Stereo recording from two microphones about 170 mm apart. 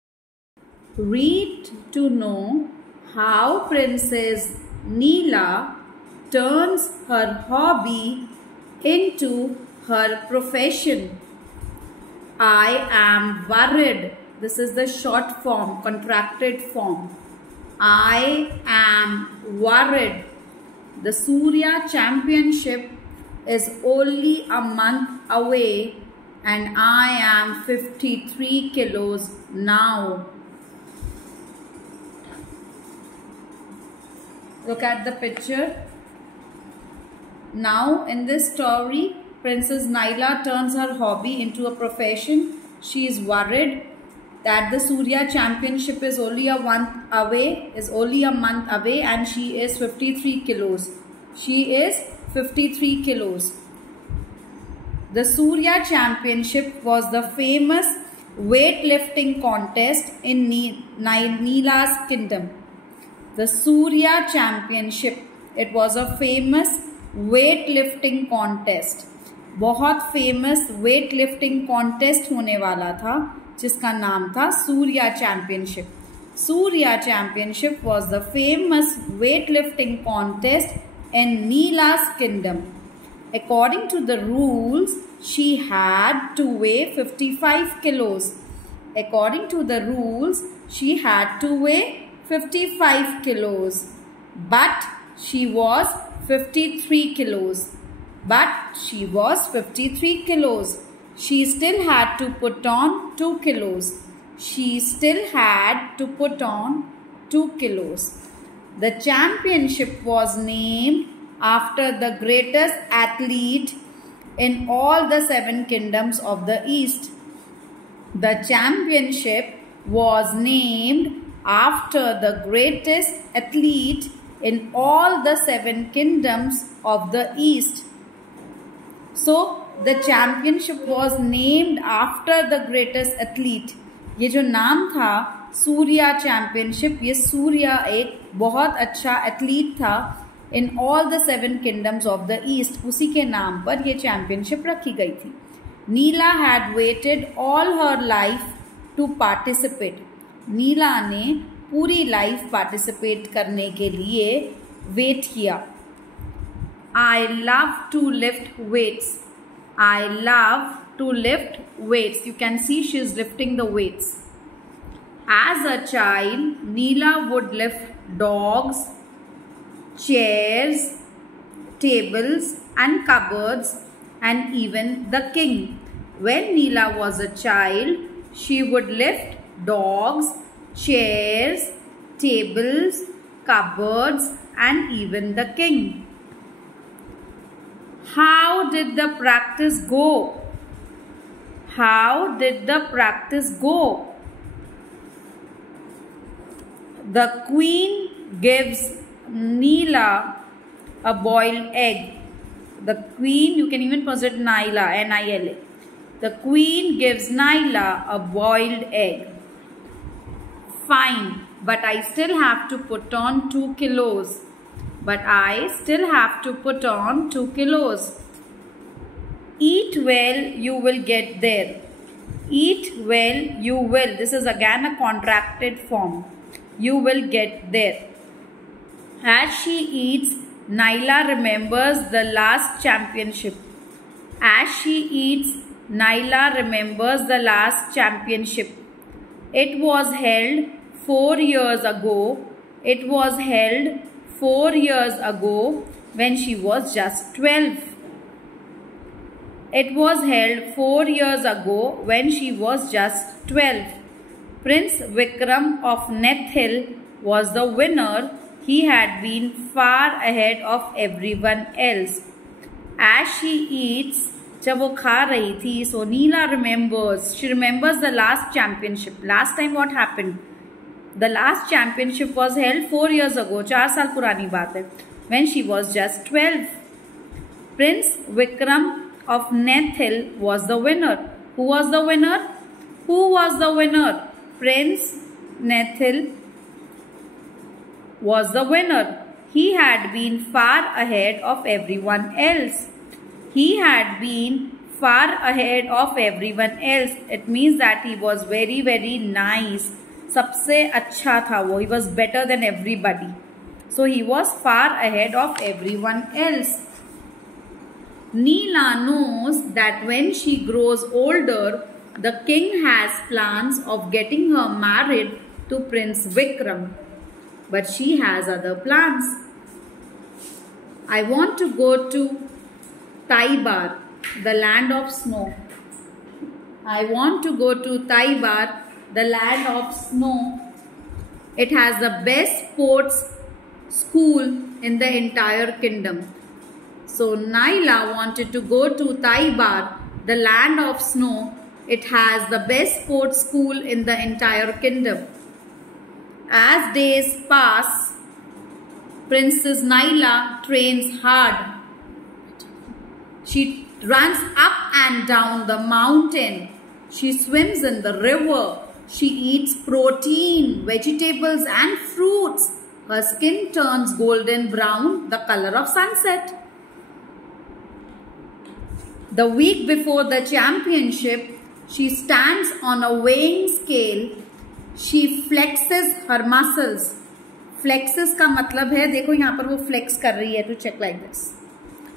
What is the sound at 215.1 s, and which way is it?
A woman's voice, 5° left (ahead or behind).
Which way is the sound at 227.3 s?
10° left (ahead or behind).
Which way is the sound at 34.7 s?
20° left (ahead or behind).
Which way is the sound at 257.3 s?
10° left (ahead or behind).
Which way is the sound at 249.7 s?
10° left (ahead or behind).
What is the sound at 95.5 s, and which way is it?
A woman's voice, 25° left (ahead or behind).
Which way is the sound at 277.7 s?
10° left (ahead or behind).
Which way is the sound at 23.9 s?
25° left (ahead or behind).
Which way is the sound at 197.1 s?
10° left (ahead or behind).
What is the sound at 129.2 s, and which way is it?
A woman's voice, 25° left (ahead or behind).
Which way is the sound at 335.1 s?
15° left (ahead or behind).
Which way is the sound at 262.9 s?
10° left (ahead or behind).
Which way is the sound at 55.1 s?
20° left (ahead or behind).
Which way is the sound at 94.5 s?
25° left (ahead or behind).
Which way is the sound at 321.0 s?
15° left (ahead or behind).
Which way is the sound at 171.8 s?
15° left (ahead or behind).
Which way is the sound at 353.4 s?
20° left (ahead or behind).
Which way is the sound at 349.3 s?
25° left (ahead or behind).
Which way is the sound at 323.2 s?
15° left (ahead or behind).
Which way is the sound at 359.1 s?
20° left (ahead or behind).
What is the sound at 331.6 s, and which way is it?
A woman's voice, 20° left (ahead or behind).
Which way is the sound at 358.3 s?
20° left (ahead or behind).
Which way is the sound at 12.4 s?
20° left (ahead or behind).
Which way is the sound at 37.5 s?
25° left (ahead or behind).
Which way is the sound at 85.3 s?
25° left (ahead or behind).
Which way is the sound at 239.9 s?
10° left (ahead or behind).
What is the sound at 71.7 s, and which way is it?
A woman's voice, 25° left (ahead or behind).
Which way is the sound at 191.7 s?
10° left (ahead or behind).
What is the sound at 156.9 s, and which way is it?
A woman's voice, 15° left (ahead or behind).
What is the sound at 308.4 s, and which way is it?
A woman's voice, 10° left (ahead or behind).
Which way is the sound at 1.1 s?
20° left (ahead or behind).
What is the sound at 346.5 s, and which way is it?
A woman's voice, 25° left (ahead or behind).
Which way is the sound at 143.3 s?
25° left (ahead or behind).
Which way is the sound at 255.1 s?
10° left (ahead or behind).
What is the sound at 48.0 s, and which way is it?
A woman's voice, 25° left (ahead or behind).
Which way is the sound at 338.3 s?
20° left (ahead or behind).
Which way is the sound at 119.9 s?
25° left (ahead or behind).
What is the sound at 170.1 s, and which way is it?
A woman's voice, 15° left (ahead or behind).